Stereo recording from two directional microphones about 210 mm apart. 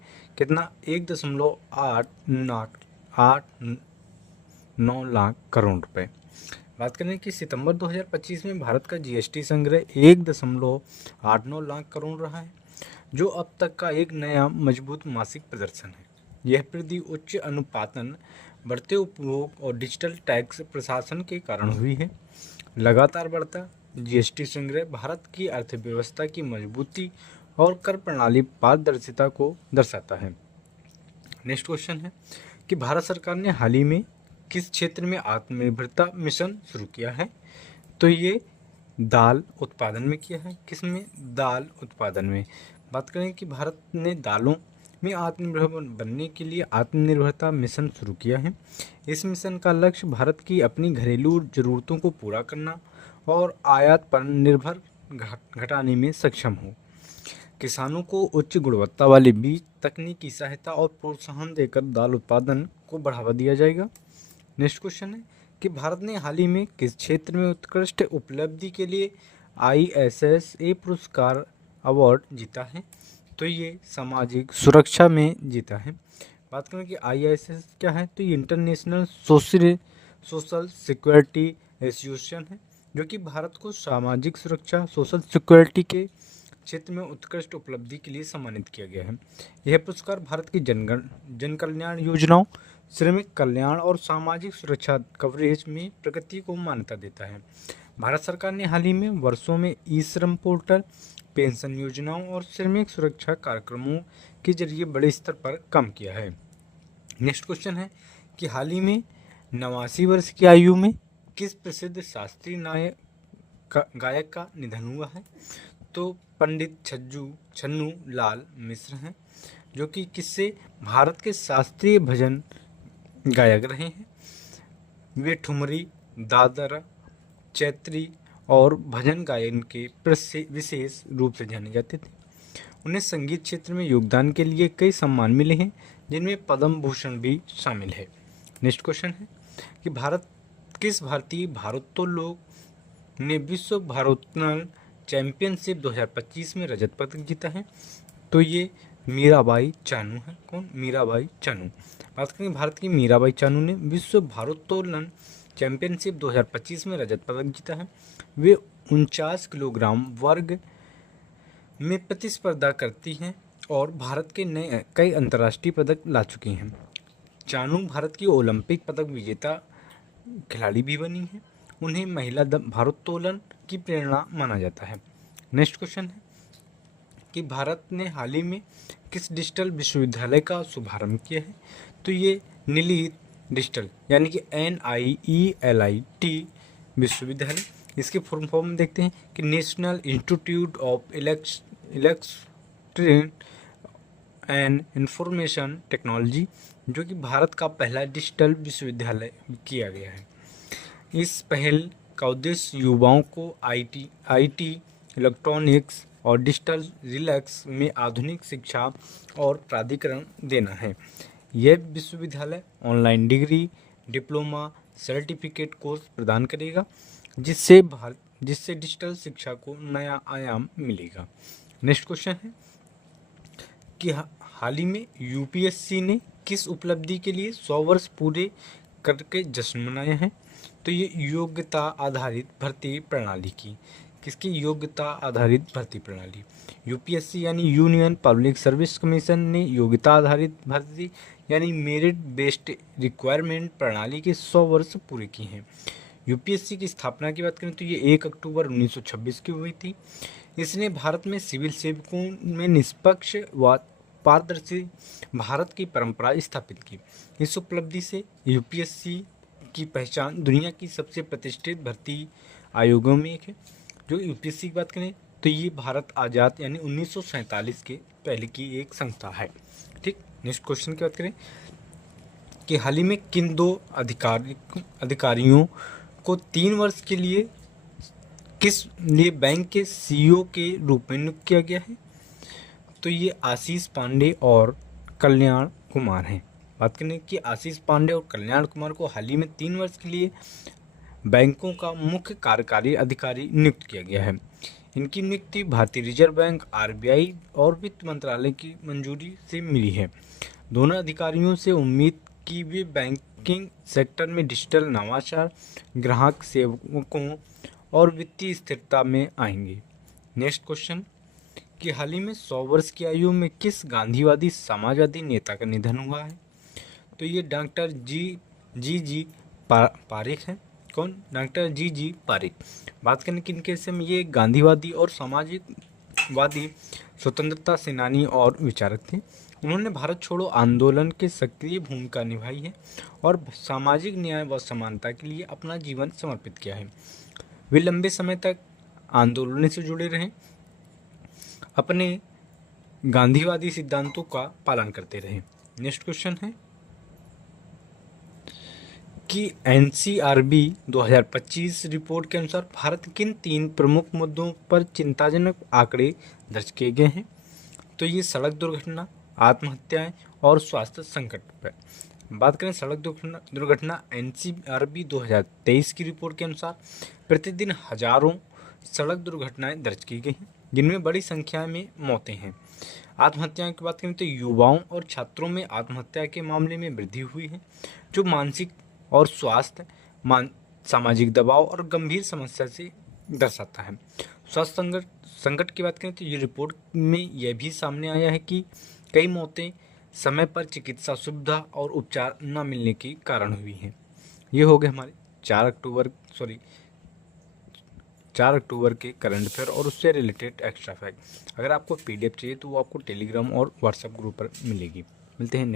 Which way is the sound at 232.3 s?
55° left (ahead or behind).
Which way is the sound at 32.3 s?
50° left (ahead or behind).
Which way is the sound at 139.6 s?
50° left (ahead or behind).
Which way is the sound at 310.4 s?
55° left (ahead or behind).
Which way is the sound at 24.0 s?
55° left (ahead or behind).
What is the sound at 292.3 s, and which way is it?
Speech, 55° left (ahead or behind).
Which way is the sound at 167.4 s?
50° left (ahead or behind).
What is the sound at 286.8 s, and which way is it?
Speech, 50° left (ahead or behind).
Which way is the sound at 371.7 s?
50° left (ahead or behind).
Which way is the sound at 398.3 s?
55° left (ahead or behind).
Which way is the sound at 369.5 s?
55° left (ahead or behind).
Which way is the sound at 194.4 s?
55° left (ahead or behind).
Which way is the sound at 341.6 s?
55° left (ahead or behind).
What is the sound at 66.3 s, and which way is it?
Speech, 50° left (ahead or behind).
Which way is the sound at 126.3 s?
55° left (ahead or behind).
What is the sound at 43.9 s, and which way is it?
Speech, 55° left (ahead or behind).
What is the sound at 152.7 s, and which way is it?
Speech, 55° left (ahead or behind).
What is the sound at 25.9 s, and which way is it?
Speech, 55° left (ahead or behind).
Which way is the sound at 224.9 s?
50° left (ahead or behind).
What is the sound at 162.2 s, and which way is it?
Speech, 55° left (ahead or behind).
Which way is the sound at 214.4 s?
Centre (ahead or behind).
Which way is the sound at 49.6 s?
55° left (ahead or behind).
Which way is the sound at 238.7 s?
55° left (ahead or behind).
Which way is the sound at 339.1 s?
50° left (ahead or behind).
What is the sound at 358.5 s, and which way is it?
Speech, 50° left (ahead or behind).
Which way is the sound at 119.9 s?
55° left (ahead or behind).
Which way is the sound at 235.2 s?
55° left (ahead or behind).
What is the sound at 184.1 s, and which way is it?
Speech, 55° left (ahead or behind).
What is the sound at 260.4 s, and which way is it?
Speech, 50° left (ahead or behind).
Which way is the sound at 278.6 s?
55° left (ahead or behind).